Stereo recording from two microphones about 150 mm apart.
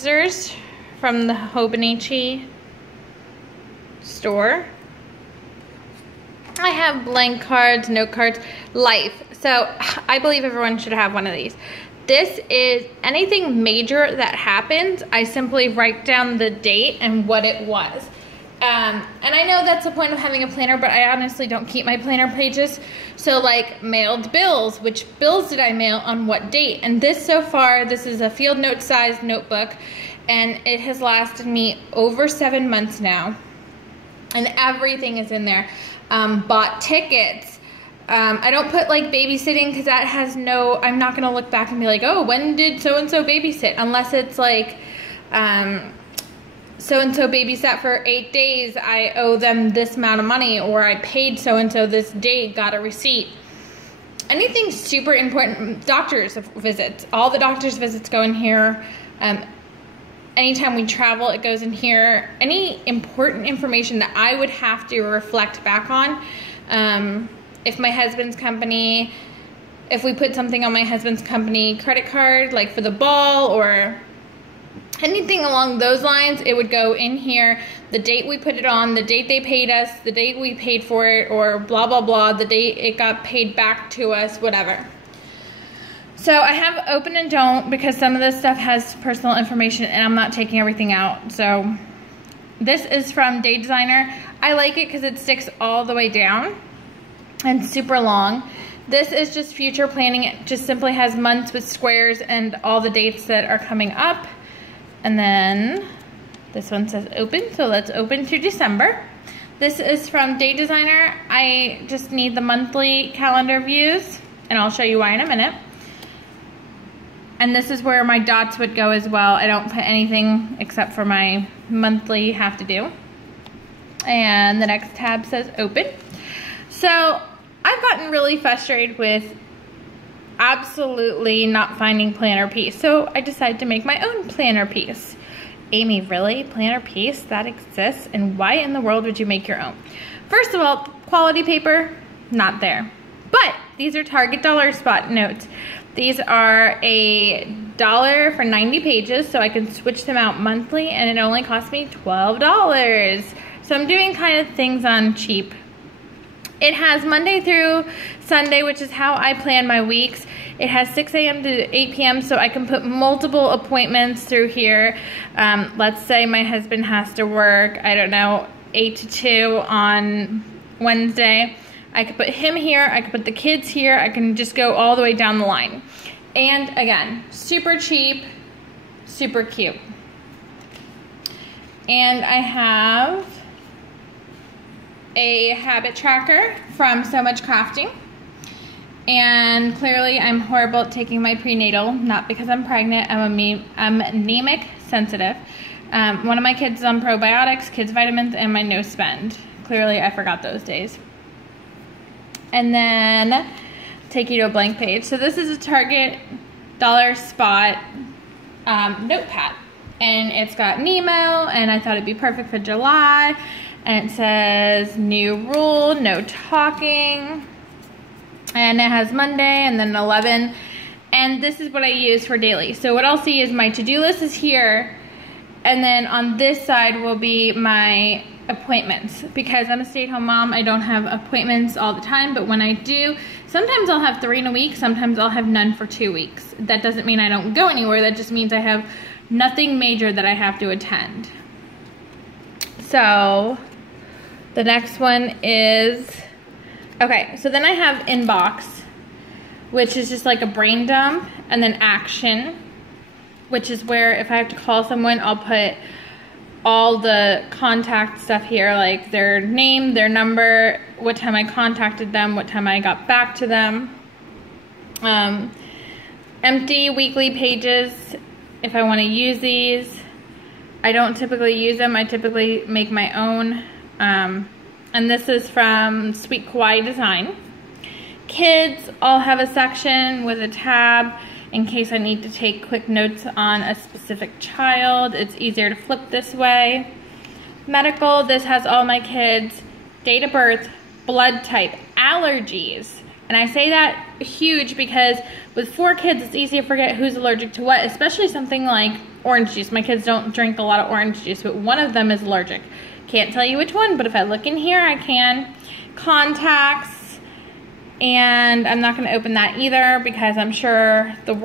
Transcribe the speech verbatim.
Scissors from the Hobonichi store. I have blank cards, note cards, life. So I believe everyone should have one of these. This is anything major that happens, I simply write down the date and what it was. Um, and I know that's the point of having a planner, but I honestly don't keep my planner pages. So like mailed bills, which bills did I mail on what date? And this so far, this is a field note size notebook, and it has lasted me over seven months now. And everything is in there. Um, bought tickets. Um, I don't put like babysitting because that has no, I'm not going to look back and be like, oh, when did so-and-so babysit? Unless it's like, um, so-and-so babysat for eight days, I owe them this amount of money, or I paid so-and-so this date, got a receipt. Anything super important, doctor's visits, all the doctor's visits go in here. Um, anytime we travel, it goes in here. Any important information that I would have to reflect back on. Um, if my husband's company, if we put something on my husband's company credit card, like for the ball or anything along those lines, it would go in here. The date we put it on, the date they paid us, the date we paid for it, or blah, blah, blah, the date it got paid back to us, whatever. So I have open and don't because some of this stuff has personal information and I'm not taking everything out. So this is from Day Designer. I like it because it sticks all the way down and super long. This is just future planning. It just simply has months with squares and all the dates that are coming up. And then this one says open, so let's open to December. This is from Day Designer. I just need the monthly calendar views, and I'll show you why in a minute. And this is where my dots would go as well. I don't put anything except for my monthly have to do. And the next tab says open. So I've gotten really frustrated with absolutely not finding planner piece. So I decided to make my own planner piece. Amy, really? Planner piece? That exists? And why in the world would you make your own? First of all, quality paper, not there. But these are Target Dollar Spot notes. These are a dollar for ninety pages, so I can switch them out monthly, and it only cost me twelve dollars. So I'm doing kind of things on cheap It has Monday through Sunday, which is how I plan my weeks. It has six A M to eight P M so I can put multiple appointments through here. Um, let's say my husband has to work, I don't know, eight to two on Wednesday. I could put him here, I could put the kids here, I can just go all the way down the line. And again, super cheap, super cute. And I have a habit tracker from So Much Crafting. And clearly I'm horrible at taking my prenatal, not because I'm pregnant, I'm, a, I'm anemic sensitive. Um, one of my kids is on probiotics, kids vitamins, and my no spend. Clearly I forgot those days. And then take you to a blank page. So this is a Target Dollar Spot um, notepad. And it's got Nemo, and I thought it'd be perfect for July. And it says new rule, no talking. And it has Monday and then eleven. And this is what I use for daily. So what I'll see is my to-do list is here. And then on this side will be my appointments. Because I'm a stay-at-home mom, I don't have appointments all the time. But when I do, sometimes I'll have three in a week. Sometimes I'll have none for two weeks. That doesn't mean I don't go anywhere. That just means I have nothing major that I have to attend. So the next one is, okay, so then I have Inbox, which is just like a brain dump, and then Action, which is where if I have to call someone, I'll put all the contact stuff here, like their name, their number, what time I contacted them, what time I got back to them. Um, empty weekly pages, if I want to use these. I don't typically use them. I typically make my own. Um, and this is from Sweet Kawaii Design. Kids all have a section with a tab in case I need to take quick notes on a specific child. It's easier to flip this way. Medical, this has all my kids' date of birth, blood type, allergies. And I say that huge because with four kids, it's easy to forget who's allergic to what, especially something like orange juice. My kids don't drink a lot of orange juice, but one of them is allergic. Can't tell you which one, but if I look in here, I can. Contacts, and I'm not going to open that either because I'm sure the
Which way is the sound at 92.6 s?
15° right (ahead or behind).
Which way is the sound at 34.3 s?
25° right (ahead or behind).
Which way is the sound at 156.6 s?
10° right (ahead or behind).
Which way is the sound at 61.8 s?
25° right (ahead or behind).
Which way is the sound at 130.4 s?
10° right (ahead or behind).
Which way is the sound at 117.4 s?
20° right (ahead or behind).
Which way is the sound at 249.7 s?
15° right (ahead or behind).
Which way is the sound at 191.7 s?
20° right (ahead or behind).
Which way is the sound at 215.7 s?
15° right (ahead or behind).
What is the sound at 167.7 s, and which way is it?
A woman's voice, 15° right (ahead or behind).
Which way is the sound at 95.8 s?
15° right (ahead or behind).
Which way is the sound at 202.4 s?
15° right (ahead or behind).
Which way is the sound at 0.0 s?
Centre (ahead or behind).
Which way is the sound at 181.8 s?
20° right (ahead or behind).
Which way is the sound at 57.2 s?
25° right (ahead or behind).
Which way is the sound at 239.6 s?
20° right (ahead or behind).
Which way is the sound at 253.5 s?
10° right (ahead or behind).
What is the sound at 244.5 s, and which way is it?
A woman's voice, 5° right (ahead or behind).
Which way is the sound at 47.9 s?
25° right (ahead or behind).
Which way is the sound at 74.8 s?
20° right (ahead or behind).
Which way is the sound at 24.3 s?
25° right (ahead or behind).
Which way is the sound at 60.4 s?
25° right (ahead or behind).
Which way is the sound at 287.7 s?
15° right (ahead or behind).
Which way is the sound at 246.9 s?
10° right (ahead or behind).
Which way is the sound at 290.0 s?
15° right (ahead or behind).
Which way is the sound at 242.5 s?
10° right (ahead or behind).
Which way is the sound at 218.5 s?
15° right (ahead or behind).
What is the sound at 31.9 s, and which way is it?
A woman's voice, 20° right (ahead or behind).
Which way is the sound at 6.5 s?
5° left (ahead or behind).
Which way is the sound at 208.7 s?
40° right (ahead or behind).